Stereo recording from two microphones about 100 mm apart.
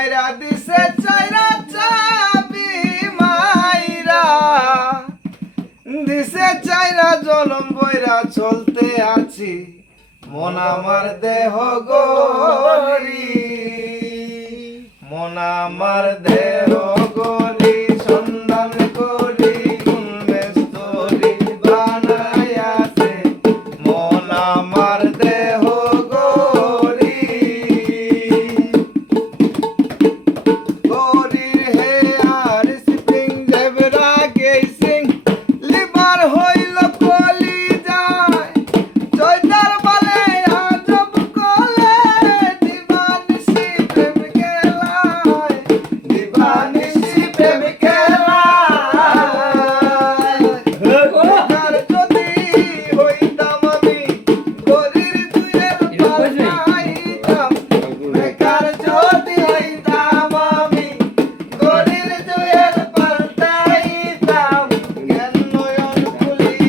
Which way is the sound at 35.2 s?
30° left (ahead or behind).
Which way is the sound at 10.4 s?
45° left (ahead or behind).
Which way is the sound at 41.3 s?
30° left (ahead or behind).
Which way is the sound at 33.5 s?
70° left (ahead or behind).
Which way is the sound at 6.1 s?
20° right (ahead or behind).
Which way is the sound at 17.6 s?
30° right (ahead or behind).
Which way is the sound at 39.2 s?
15° left (ahead or behind).